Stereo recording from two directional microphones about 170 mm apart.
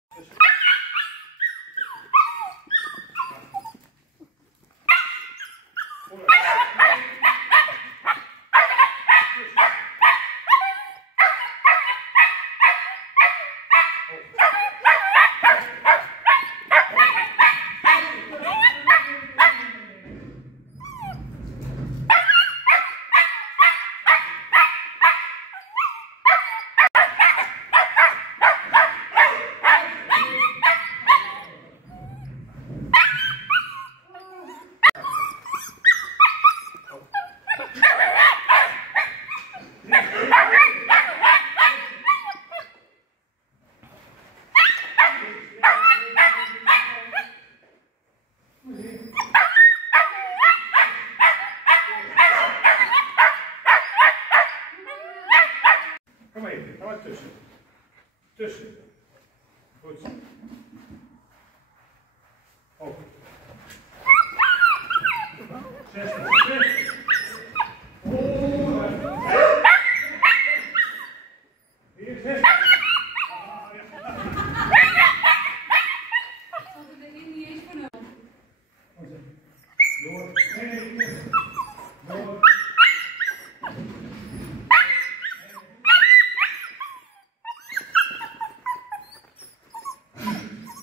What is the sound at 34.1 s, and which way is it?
Dog, 10° left (ahead or behind).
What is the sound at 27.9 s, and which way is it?
Dog, 15° left (ahead or behind).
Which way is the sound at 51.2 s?
45° left (ahead or behind).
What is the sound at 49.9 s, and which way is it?
Dog, 10° left (ahead or behind).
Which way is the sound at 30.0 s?
30° left (ahead or behind).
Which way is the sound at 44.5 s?
20° left (ahead or behind).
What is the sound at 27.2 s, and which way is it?
Dog, 35° left (ahead or behind).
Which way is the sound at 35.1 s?
25° left (ahead or behind).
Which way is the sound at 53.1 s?
5° left (ahead or behind).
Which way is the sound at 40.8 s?
25° left (ahead or behind).